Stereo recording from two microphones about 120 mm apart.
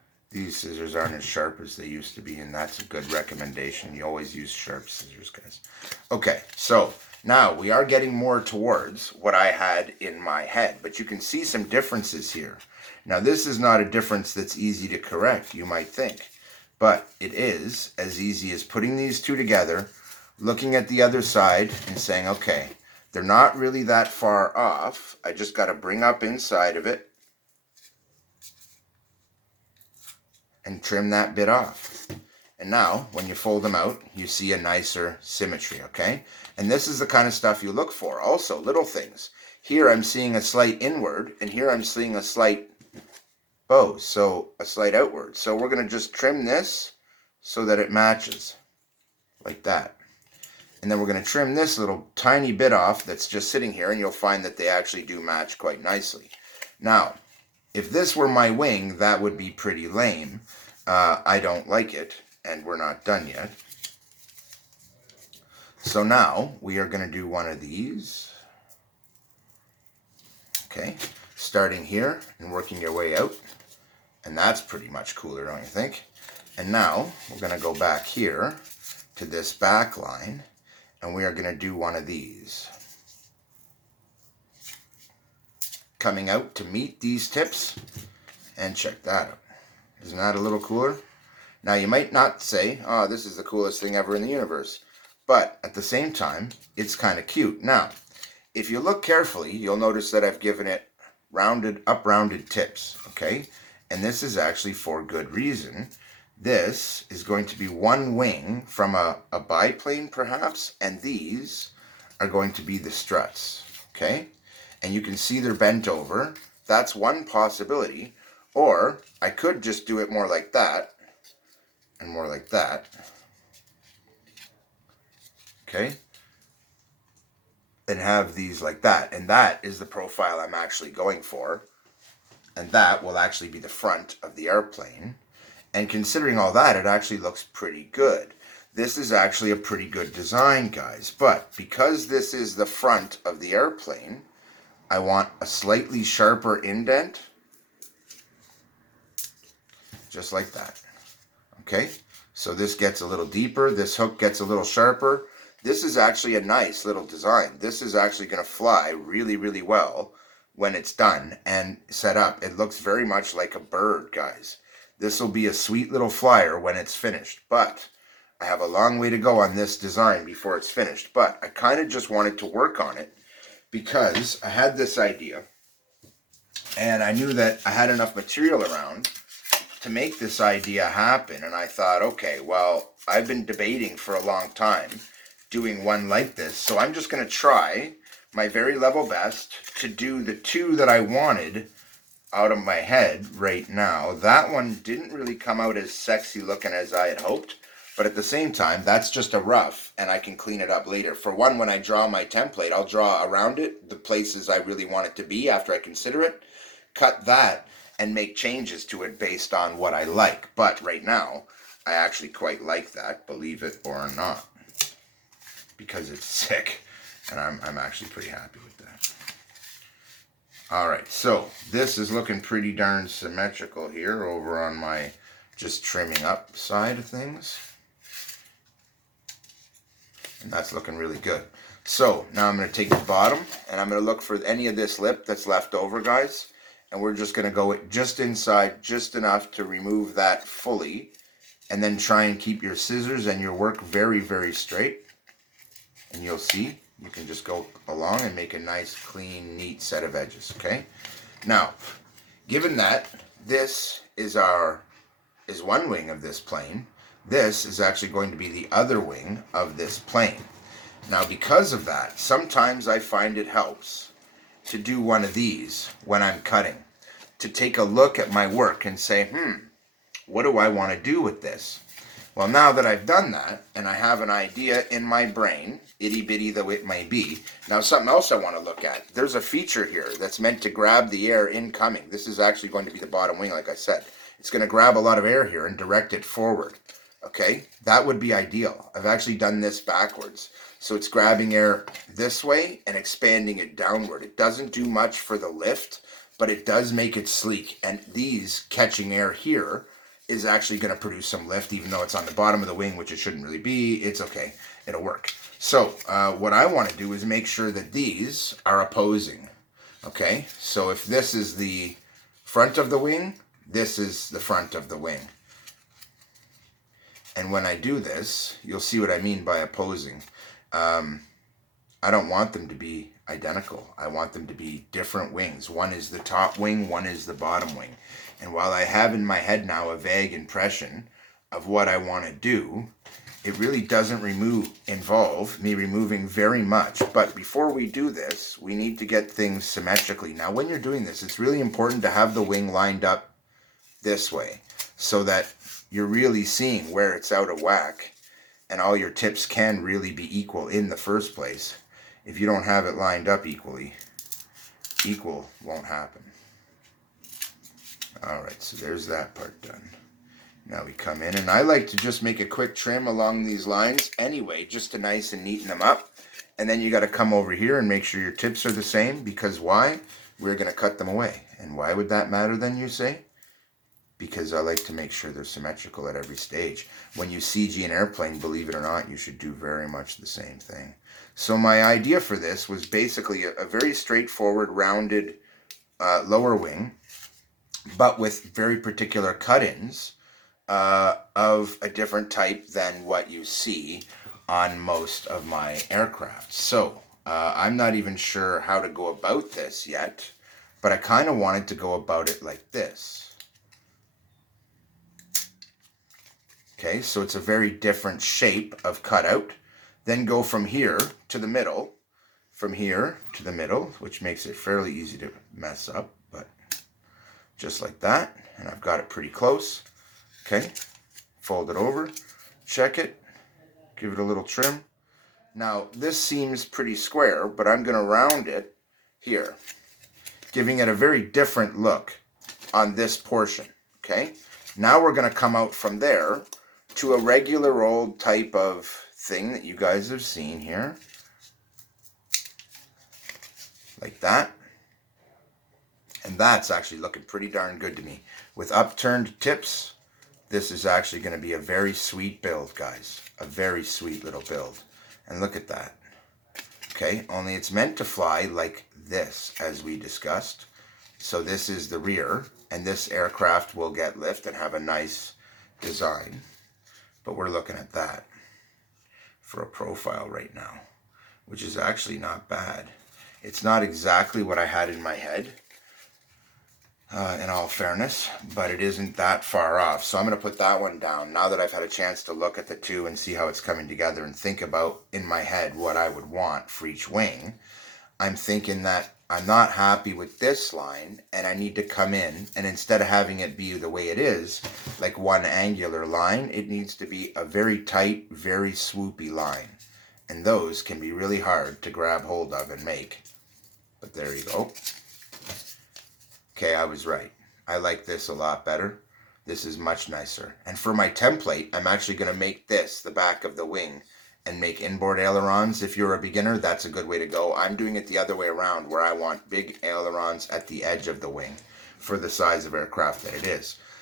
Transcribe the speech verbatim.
these scissors aren't as sharp as they used to be, and that's a good recommendation. You always use sharp scissors, guys. Okay, so now we are getting more towards what I had in my head, but you can see some differences here. Now, this is not a difference that's easy to correct, you might think, but it is as easy as putting these two together, looking at the other side and saying, okay, they're not really that far off. I just got to bring up inside of it and trim that bit off. And now, when you fold them out, you see a nicer symmetry, okay? And this is the kind of stuff you look for. Also, little things. Here I'm seeing a slight inward, and here I'm seeing a slight bow, so a slight outward. So we're going to just trim this so that it matches, like that. And then we're going to trim this little tiny bit off that's just sitting here, and you'll find that they actually do match quite nicely. Now, if this were my wing, that would be pretty lame. Uh, I don't like it, and we're not done yet. So now we are going to do one of these. Okay, starting here and working your way out. And that's pretty much cooler, don't you think? And now we're going to go back here to this back line, and we are going to do one of these. Coming out to meet these tips, and check that out. Isn't that a little cooler? Now you might not say, oh, this is the coolest thing ever in the universe, but at the same time, it's kind of cute. Now, if you look carefully, you'll notice that I've given it rounded, up rounded tips, okay? And this is actually for good reason. This is going to be one wing from a, a biplane perhaps, and these are going to be the struts, okay? And you can see they're bent over. That's one possibility. Or I could just do it more like that and more like that. Okay? And have these like that. And that is the profile I'm actually going for. And that will actually be the front of the airplane. And considering all that, it actually looks pretty good. This is actually a pretty good design, guys. But because this is the front of the airplane, I want a slightly sharper indent. Just like that. Okay? So this gets a little deeper. This hook gets a little sharper. This is actually a nice little design. This is actually going to fly really, really well when it's done and set up. It looks very much like a bird, guys. This will be a sweet little flyer when it's finished. But I have a long way to go on this design before it's finished. But I kind of just wanted to work on it because I had this idea. And I knew that I had enough material around to make this idea happen. And I thought, okay, well, I've been debating for a long time doing one like this. So I'm just going to try my very level best to do the two that I wanted out of my head right now. That one didn't really come out as sexy looking as I had hoped. But at the same time, that's just a rough, and I can clean it up later. For one, when I draw my template, I'll draw around it the places I really want it to be after I consider it, cut that, and make changes to it based on what I like. But right now, I actually quite like that, believe it or not, because it's sick, and I'm, I'm actually pretty happy with that. All right, so this is looking pretty darn symmetrical here over on my just trimming up side of things. And that's looking really good. So now I'm going to take the bottom and I'm going to look for any of this lip that's left over, guys. And we're just going to go just inside, just enough to remove that fully. And then try and keep your scissors and your work very, very straight. And you'll see, you can just go along and make a nice, clean, neat set of edges, okay? Now, given that this is our is one wing of this plane, this is actually going to be the other wing of this plane. Now, because of that, sometimes I find it helps to do one of these when I'm cutting, to take a look at my work and say, hmm, what do I want to do with this? Well, now that I've done that, and I have an idea in my brain, itty-bitty though it may be, now something else I want to look at. There's a feature here that's meant to grab the air incoming. This is actually going to be the bottom wing, like I said. It's going to grab a lot of air here and direct it forward. Okay, that would be ideal. I've actually done this backwards. So it's grabbing air this way and expanding it downward. It doesn't do much for the lift, but it does make it sleek. And these catching air here is actually going to produce some lift, even though it's on the bottom of the wing, which it shouldn't really be. It's okay. It'll work. So uh, what I want to do is make sure that these are opposing. Okay, so if this is the front of the wing, this is the front of the wing. And when I do this, you'll see what I mean by opposing. Um, I don't want them to be identical. I want them to be different wings. One is the top wing, one is the bottom wing. And while I have in my head now a vague impression of what I want to do, it really doesn't remove involve me removing very much. But before we do this, we need to get things symmetrically. Now, when you're doing this, it's really important to have the wing lined up this way so that you're really seeing where it's out of whack and all your tips can really be equal in the first place. If you don't have it lined up equally, equal won't happen. Alright, so there's that part done. Now we come in, and I like to just make a quick trim along these lines anyway, just to nice and neaten them up. And then you got to come over here and make sure your tips are the same, because why? We're going to cut them away. And why would that matter then, you say? Because I like to make sure they're symmetrical at every stage. When you C G an airplane, believe it or not, you should do very much the same thing. So my idea for this was basically a, a very straightforward, rounded uh, lower wing, but with very particular cut-ins uh, of a different type than what you see on most of my aircraft. So uh, I'm not even sure how to go about this yet, but I kind of wanted to go about it like this. Okay, so it's a very different shape of cutout. Then go from here to the middle, from here to the middle, which makes it fairly easy to mess up, but just like that. And I've got it pretty close. Okay, fold it over, check it, give it a little trim. Now, this seems pretty square, but I'm going to round it here, giving it a very different look on this portion. Okay, now we're going to come out from there to a regular old type of thing that you guys have seen here, like that. And that's actually looking pretty darn good to me. With upturned tips, this is actually going to be a very sweet build, guys. A very sweet little build. And look at that. Okay, only it's meant to fly like this, as we discussed. So this is the rear, and this aircraft will get lift and have a nice design. But we're looking at that for a profile right now, which is actually not bad. It's not exactly what I had in my head, uh, in all fairness, but it isn't that far off. So I'm going to put that one down now that I've had a chance to look at the two and see how it's coming together and think about in my head what I would want for each wing. I'm thinking that I'm not happy with this line, and I need to come in, and instead of having it be the way it is, like one angular line, it needs to be a very tight, very swoopy line. And those can be really hard to grab hold of and make. But there you go. Okay, I was right. I like this a lot better. This is much nicer. And for my template, I'm actually going to make this the back of the wing and make inboard ailerons. If you're a beginner, that's a good way to go. I'm doing it the other way around, where I want big ailerons at the edge of the wing for the size of aircraft that it is.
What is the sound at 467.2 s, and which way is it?
Speech, 20° left (ahead or behind).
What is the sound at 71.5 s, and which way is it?
Speech, 30° left (ahead or behind).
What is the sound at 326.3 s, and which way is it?
Speech, 25° left (ahead or behind).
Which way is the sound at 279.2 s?
25° left (ahead or behind).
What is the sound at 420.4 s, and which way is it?
Scissors, 25° left (ahead or behind).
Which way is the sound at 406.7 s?
25° left (ahead or behind).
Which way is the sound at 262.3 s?
25° left (ahead or behind).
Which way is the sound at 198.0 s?
20° left (ahead or behind).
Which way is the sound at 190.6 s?
10° left (ahead or behind).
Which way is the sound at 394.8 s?
35° left (ahead or behind).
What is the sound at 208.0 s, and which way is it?
Speech, 35° left (ahead or behind).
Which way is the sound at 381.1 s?
30° left (ahead or behind).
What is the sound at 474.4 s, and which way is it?
Speech, 10° left (ahead or behind).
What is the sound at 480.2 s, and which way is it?
Speech, 45° left (ahead or behind).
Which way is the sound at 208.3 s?
10° left (ahead or behind).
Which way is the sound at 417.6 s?
25° left (ahead or behind).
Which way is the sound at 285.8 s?
35° left (ahead or behind).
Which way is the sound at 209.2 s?
25° left (ahead or behind).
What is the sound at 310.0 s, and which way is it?
Speech, 40° left (ahead or behind).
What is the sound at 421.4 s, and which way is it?
Speech, 25° left (ahead or behind).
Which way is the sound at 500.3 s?
35° left (ahead or behind).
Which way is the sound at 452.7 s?
25° left (ahead or behind).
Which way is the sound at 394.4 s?
15° left (ahead or behind).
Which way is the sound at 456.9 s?
25° left (ahead or behind).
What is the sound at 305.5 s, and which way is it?
Speech, 30° left (ahead or behind).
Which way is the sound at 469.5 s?
20° left (ahead or behind).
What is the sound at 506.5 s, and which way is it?
Speech, 30° left (ahead or behind).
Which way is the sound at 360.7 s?
30° left (ahead or behind).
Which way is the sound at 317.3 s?
35° left (ahead or behind).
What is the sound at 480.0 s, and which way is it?
Speech, 25° left (ahead or behind).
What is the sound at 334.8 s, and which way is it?
Speech, 35° left (ahead or behind).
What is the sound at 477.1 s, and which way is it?
Speech, 25° left (ahead or behind).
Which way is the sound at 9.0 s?
5° left (ahead or behind).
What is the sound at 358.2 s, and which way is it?
Speech, 30° left (ahead or behind).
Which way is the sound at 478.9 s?
Centre (ahead or behind).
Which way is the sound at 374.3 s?
30° left (ahead or behind).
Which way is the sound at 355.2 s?
30° left (ahead or behind).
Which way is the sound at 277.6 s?
40° left (ahead or behind).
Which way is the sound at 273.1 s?
40° left (ahead or behind).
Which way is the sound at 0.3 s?
20° left (ahead or behind).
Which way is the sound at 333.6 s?
25° left (ahead or behind).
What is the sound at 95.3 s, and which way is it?
Speech, 30° left (ahead or behind).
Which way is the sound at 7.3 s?
40° left (ahead or behind).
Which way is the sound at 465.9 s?
40° left (ahead or behind).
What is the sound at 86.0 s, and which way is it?
Speech, 30° left (ahead or behind).